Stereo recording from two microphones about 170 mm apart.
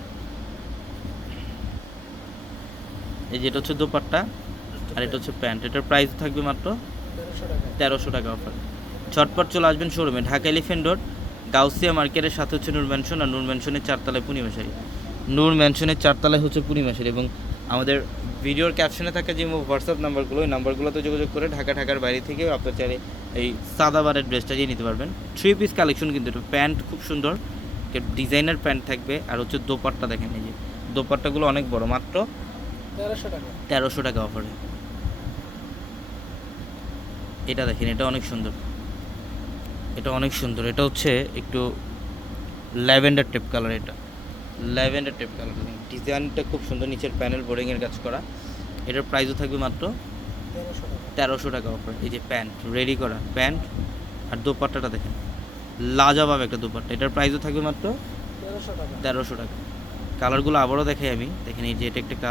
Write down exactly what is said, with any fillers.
এই যে এটা হচ্ছে দোপাট্টা আর এটা হচ্ছে প্যান্ট। এটার প্রাইস থাকবে মাত্র তেরোশো টাকা অফার। ঝটপট চলে আসবেন শোরুমে, ঢাকা এলিফ্যান্ট রোড গাউসিয়া মার্কেটের সাথে হচ্ছে নূর ম্যানশন, আর নূর ম্যানশনের চারতলায় পূর্ণিমা শাড়ি। নূর ম্যানশনের চারতলায় হচ্ছে পূর্ণিমা শাড়ি। এবং আমাদের ভিডিওর ক্যাপশনে থাকা যে হোয়াটসঅ্যাপ নাম্বারগুলো, ওই নাম্বারগুলোতে যোগাযোগ করে ঢাকা ঢাকার বাইরে থেকেও আপনার চাইলে এই সাদাবারের ড্রেসটা নিয়ে নিতে পারবেন। থ্রি পিস কালেকশন কিন্তু এটা, প্যান্ট খুব সুন্দর ডিজাইনার প্যান্ট থাকবে, আর হচ্ছে দোপাট্টা দেখেন, এই যে দোপাট্টাগুলো অনেক বড়, মাত্র তেরোশো টাকা তেরোশো টাকা অফারে। এটা দেখেন, এটা অনেক সুন্দর, এটা অনেক সুন্দর। এটা হচ্ছে একটু ল্যাভেন্ডার টেপ কালার, এটা ল্যাভেন্ডার টেপ কালার, ডিজাইনটা খুব সুন্দর, নিচের প্যানেল বোর্ডিংয়ের কাজ করা। এটার প্রাইসও থাকবে মাত্র তেরোশো টাকা অফার। এই যে প্যান্ট রেডি করা প্যান্ট, আর দোপাট্টাটা দেখেন লাজবাব একটা দোপাট্টা। এটার প্রাইসও থাকবে মাত্র তেরোশো টাকা তেরোশো টাকা। কালারগুলো আবারও দেখাই আমি, দেখেন এই যে এটা একটা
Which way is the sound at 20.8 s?
Centre (ahead or behind).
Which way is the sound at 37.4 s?
5° right (ahead or behind).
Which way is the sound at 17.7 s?
10° right (ahead or behind).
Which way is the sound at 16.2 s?
30° right (ahead or behind).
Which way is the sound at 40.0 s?
Centre (ahead or behind).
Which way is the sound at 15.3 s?
5° left (ahead or behind).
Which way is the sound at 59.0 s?
Centre (ahead or behind).